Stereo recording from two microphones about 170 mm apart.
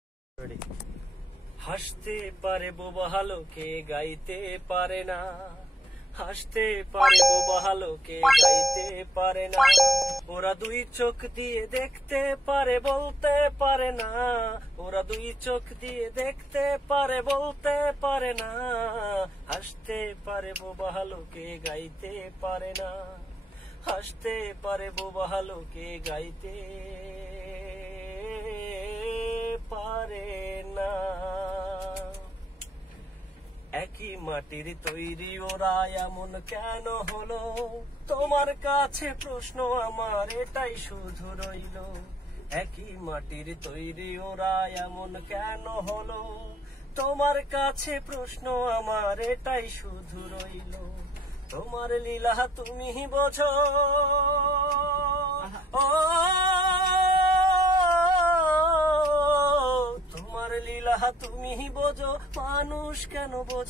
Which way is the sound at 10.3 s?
15° left (ahead or behind).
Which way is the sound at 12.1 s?
5° left (ahead or behind).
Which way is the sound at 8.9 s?
20° left (ahead or behind).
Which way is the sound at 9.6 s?
Centre (ahead or behind).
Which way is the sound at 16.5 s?
Centre (ahead or behind).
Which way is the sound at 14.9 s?
5° left (ahead or behind).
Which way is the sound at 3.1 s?
10° left (ahead or behind).